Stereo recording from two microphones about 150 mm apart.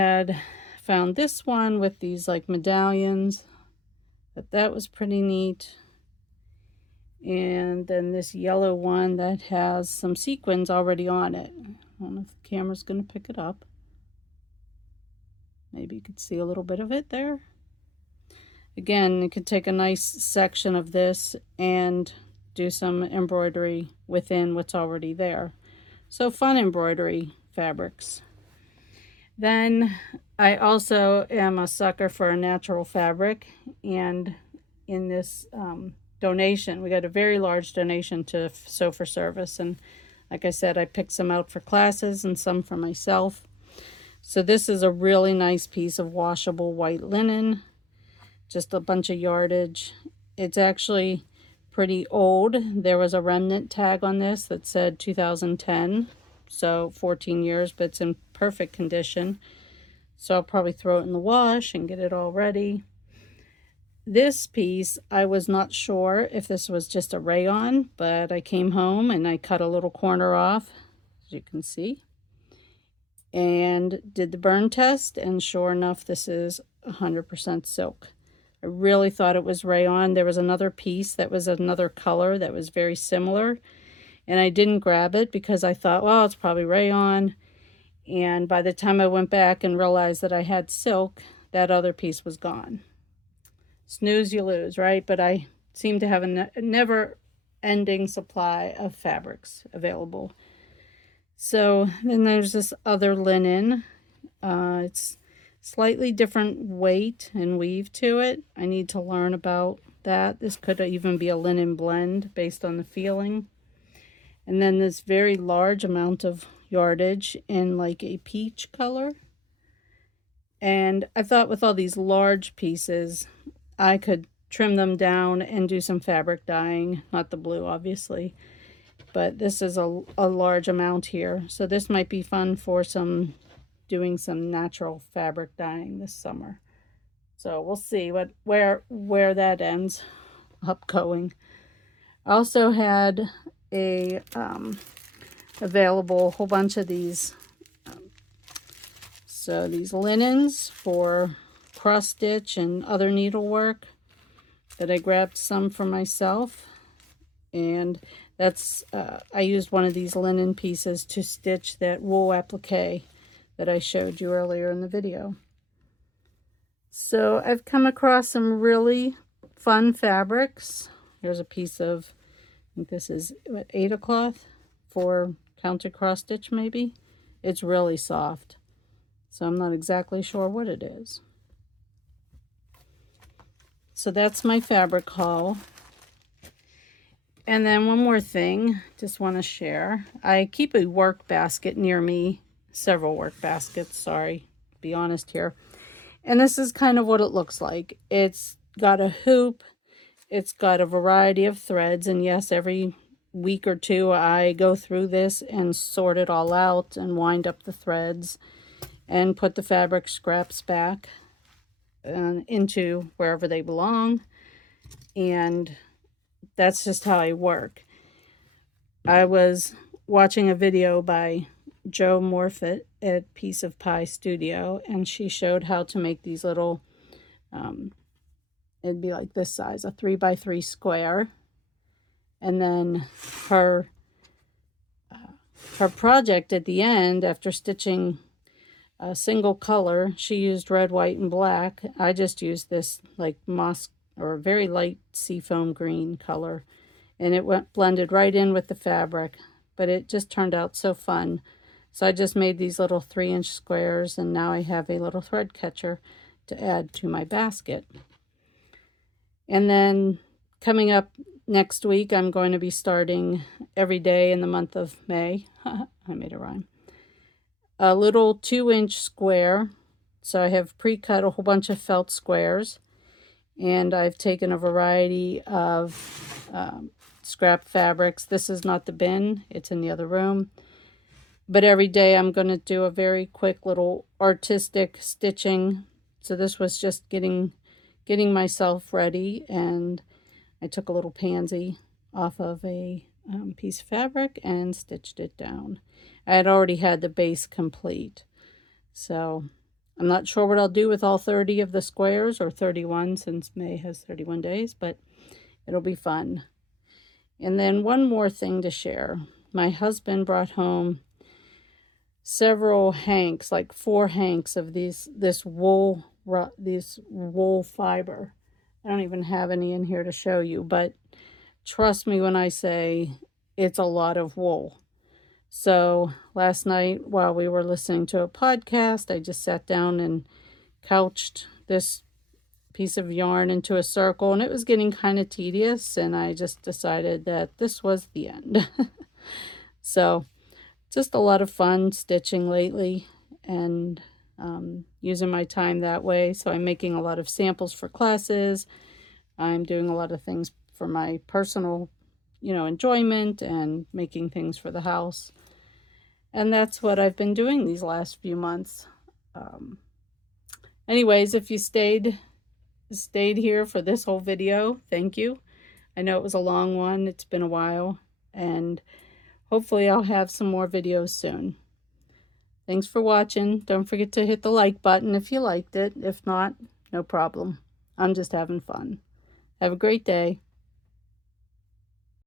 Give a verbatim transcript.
had found this one with these like medallions, but that was pretty neat. And then this yellow one that has some sequins already on it. I don't know if the camera's going to pick it up. Maybe you could see a little bit of it there. Again, you could take a nice section of this and do some embroidery within what's already there. So fun embroidery fabrics. Then I also am a sucker for a natural fabric, and in this um, donation, we got a very large donation to Sew for Service, and like I said, I picked some out for classes and some for myself. So this is a really nice piece of washable white linen, just a bunch of yardage. It's actually pretty old. There was a remnant tag on this that said two thousand ten, so fourteen years, but it's in perfect condition. So I'll probably throw it in the wash and get it all ready. This piece, I was not sure if this was just a rayon, but I came home and I cut a little corner off, as you can see, and did the burn test, and sure enough, this is one hundred percent silk. I really thought it was rayon. There was another piece that was another color that was very similar, and I didn't grab it because I thought, well, it's probably rayon. And by the time I went back and realized that I had silk, that other piece was gone. Snooze, you lose, right? But I seem to have a, ne a never-ending supply of fabrics available. So then there's this other linen. Uh, it's slightly different weight and weave to it. I need to learn about that. This could even be a linen blend based on the feeling. And then this very large amount of yardage in like a peach color. And I thought with all these large pieces, I could trim them down and do some fabric dyeing. Not the blue, obviously. But this is a, a large amount here. So this might be fun for some doing some natural fabric dyeing this summer. So we'll see what where where that ends up going. I also had a um, available a whole bunch of these. Um, so these linens for cross stitch and other needlework that I grabbed some for myself, and that's uh, I used one of these linen pieces to stitch that wool applique that I showed you earlier in the video. So I've come across some really fun fabrics. Here's a piece of, I think this is what, Aida cloth for counter cross stitch maybe. It's really soft, so I'm not exactly sure what it is. So that's my fabric haul. And then one more thing, just want to share. I keep a work basket near me. Several work baskets, sorry, be honest here. And this is kind of what it looks like. It's got a hoop It's got a variety of threads, and yes, every week or two I go through this and sort it all out and wind up the threads and put the fabric scraps back uh, into wherever they belong. And that's just how I work. I was watching a video by Jo Morfitt at Piece of Pie Studio, and she showed how to make these little, um, it'd be like this size, a three by three square. And then her, uh, her project at the end, after stitching a single color, she used red, white, and black. I just used this like moss or very light seafoam green color, and it went blended right in with the fabric, but it just turned out so fun. So I just made these little three inch squares, and now I have a little thread catcher to add to my basket. And then coming up next week, I'm going to be starting every day in the month of May. I made a rhyme. A little two inch square. So I have pre-cut a whole bunch of felt squares, and I've taken a variety of um, scrap fabrics. This is not the bin, it's in the other room. But every day I'm going to do a very quick little artistic stitching. So this was just getting getting myself ready, and I took a little pansy off of a um, piece of fabric and stitched it down. I had already had the base complete. So I'm not sure what I'll do with all thirty of the squares, or thirty-one since May has thirty-one days, but it'll be fun. And then one more thing to share. My husband brought home several hanks, like four hanks of these this wool these wool fiber. I don't even have any in here to show you, but trust me when I say it's a lot of wool. So last night while we were listening to a podcast, I just sat down and couched this piece of yarn into a circle, and it was getting kind of tedious, and I just decided that this was the end. So just a lot of fun stitching lately, and um, using my time that way. So I'm making a lot of samples for classes. I'm doing a lot of things for my personal, you know, enjoyment, and making things for the house. And that's what I've been doing these last few months. Um, anyways, if you stayed, stayed here for this whole video, thank you. I know it was a long one. It's been a while, and hopefully I'll have some more videos soon. Thanks for watching. Don't forget to hit the like button if you liked it. If not, no problem. I'm just having fun. Have a great day.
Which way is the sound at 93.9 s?
65° left (ahead or behind).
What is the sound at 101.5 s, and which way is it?
A woman's voice, 50° left (ahead or behind).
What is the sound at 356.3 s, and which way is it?
Speech, 35° left (ahead or behind).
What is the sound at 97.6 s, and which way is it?
A woman's voice, 55° left (ahead or behind).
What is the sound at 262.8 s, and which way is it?
Speech, 35° left (ahead or behind).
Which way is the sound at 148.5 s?
Centre (ahead or behind).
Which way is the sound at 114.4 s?
45° left (ahead or behind).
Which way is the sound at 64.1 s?
50° left (ahead or behind).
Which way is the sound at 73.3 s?
35° left (ahead or behind).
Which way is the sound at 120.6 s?
50° left (ahead or behind).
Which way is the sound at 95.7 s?
60° left (ahead or behind).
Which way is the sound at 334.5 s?
35° left (ahead or behind).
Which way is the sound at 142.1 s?
35° left (ahead or behind).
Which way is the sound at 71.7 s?
30° left (ahead or behind).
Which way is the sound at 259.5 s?
35° left (ahead or behind).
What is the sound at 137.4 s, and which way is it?
Speech, 60° left (ahead or behind).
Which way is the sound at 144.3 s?
15° left (ahead or behind).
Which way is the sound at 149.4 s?
30° left (ahead or behind).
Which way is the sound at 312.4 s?
35° left (ahead or behind).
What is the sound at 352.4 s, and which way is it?
Speech, 35° left (ahead or behind).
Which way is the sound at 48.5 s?
40° left (ahead or behind).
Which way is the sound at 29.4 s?
65° left (ahead or behind).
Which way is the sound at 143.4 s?
20° left (ahead or behind).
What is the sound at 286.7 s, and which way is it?
Speech, 35° left (ahead or behind).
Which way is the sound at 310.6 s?
35° left (ahead or behind).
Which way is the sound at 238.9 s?
35° left (ahead or behind).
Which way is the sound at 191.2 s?
70° left (ahead or behind).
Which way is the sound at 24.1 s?
40° left (ahead or behind).